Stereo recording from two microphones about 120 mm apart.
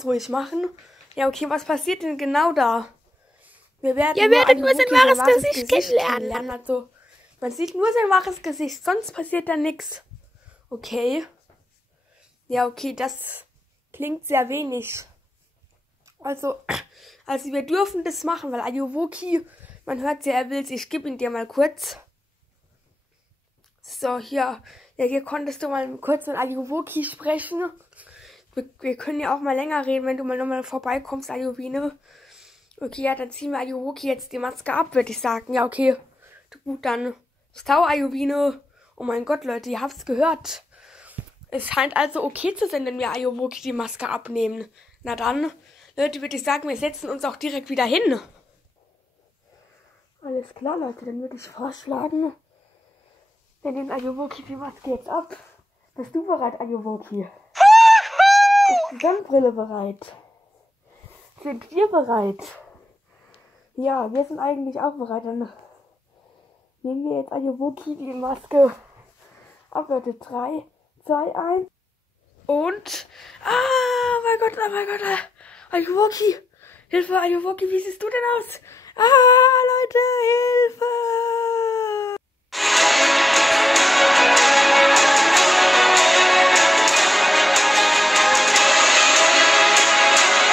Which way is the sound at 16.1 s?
25° right (ahead or behind).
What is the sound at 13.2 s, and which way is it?
A woman's voice, 15° right (ahead or behind).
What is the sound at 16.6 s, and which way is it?
Speech, centre (ahead or behind).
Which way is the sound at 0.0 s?
5° right (ahead or behind).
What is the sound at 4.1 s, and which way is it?
Speech, centre (ahead or behind).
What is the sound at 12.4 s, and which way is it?
Speech, 5° left (ahead or behind).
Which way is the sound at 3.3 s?
15° right (ahead or behind).